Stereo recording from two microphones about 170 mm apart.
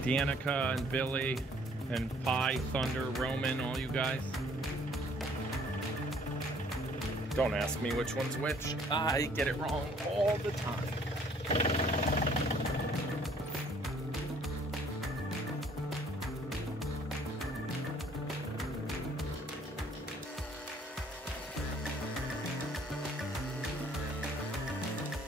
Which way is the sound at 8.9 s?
20° left (ahead or behind).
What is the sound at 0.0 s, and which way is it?
Speech, 5° left (ahead or behind).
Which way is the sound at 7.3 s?
5° left (ahead or behind).